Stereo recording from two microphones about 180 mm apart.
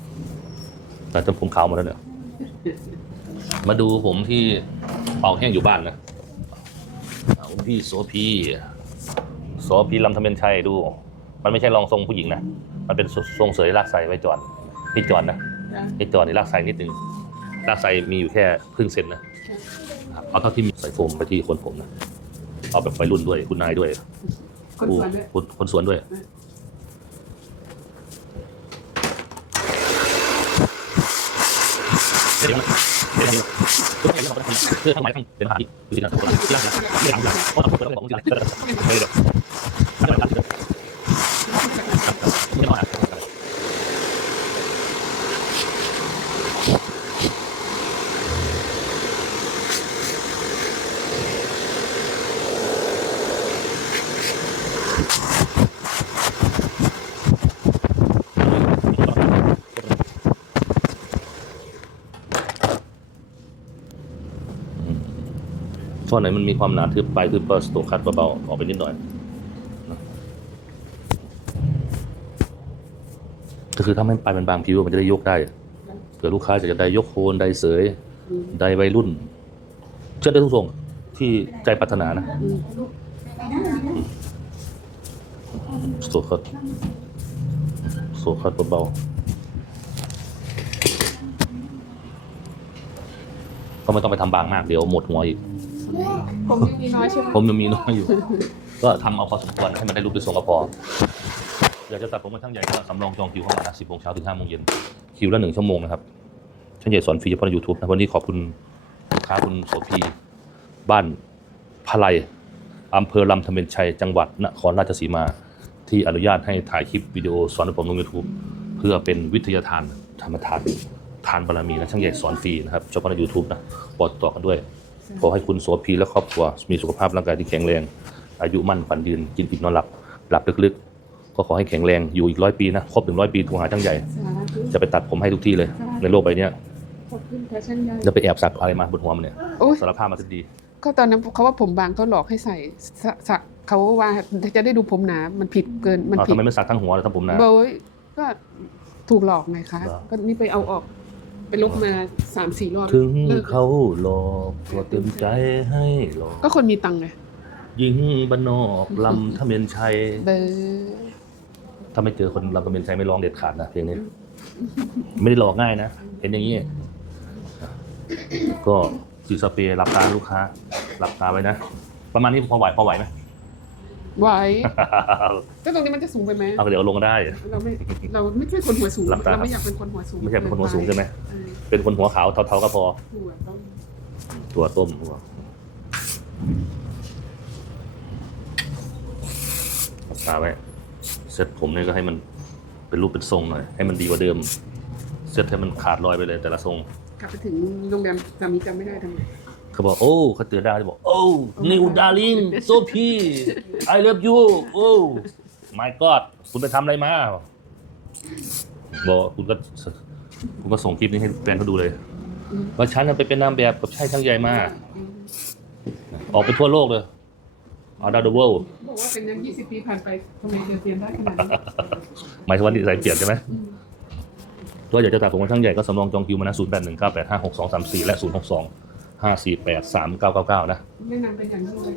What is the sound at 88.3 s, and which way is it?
Speech, 25° right (ahead or behind).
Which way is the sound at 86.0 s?
20° right (ahead or behind).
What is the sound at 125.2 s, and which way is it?
Speech, 25° right (ahead or behind).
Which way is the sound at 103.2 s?
90° right.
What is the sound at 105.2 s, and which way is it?
Speech, 15° right (ahead or behind).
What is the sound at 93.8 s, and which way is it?
Speech, 25° right (ahead or behind).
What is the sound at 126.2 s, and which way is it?
Speech, centre (ahead or behind).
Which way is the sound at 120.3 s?
15° right (ahead or behind).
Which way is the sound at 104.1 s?
30° right (ahead or behind).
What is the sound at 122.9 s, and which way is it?
Speech, 35° right (ahead or behind).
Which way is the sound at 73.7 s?
10° right (ahead or behind).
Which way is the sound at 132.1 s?
10° left (ahead or behind).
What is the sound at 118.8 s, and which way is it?
Speech, 10° right (ahead or behind).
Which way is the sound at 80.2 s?
10° right (ahead or behind).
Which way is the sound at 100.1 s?
15° right (ahead or behind).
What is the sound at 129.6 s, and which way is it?
Speech, 5° right (ahead or behind).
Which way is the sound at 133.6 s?
15° right (ahead or behind).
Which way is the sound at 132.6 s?
Centre (ahead or behind).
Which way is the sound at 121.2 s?
65° right (ahead or behind).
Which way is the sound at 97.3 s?
20° left (ahead or behind).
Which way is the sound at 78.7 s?
5° right (ahead or behind).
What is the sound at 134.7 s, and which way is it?
Speech, 10° left (ahead or behind).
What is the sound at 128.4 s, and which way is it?
Speech, 15° right (ahead or behind).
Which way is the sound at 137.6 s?
10° left (ahead or behind).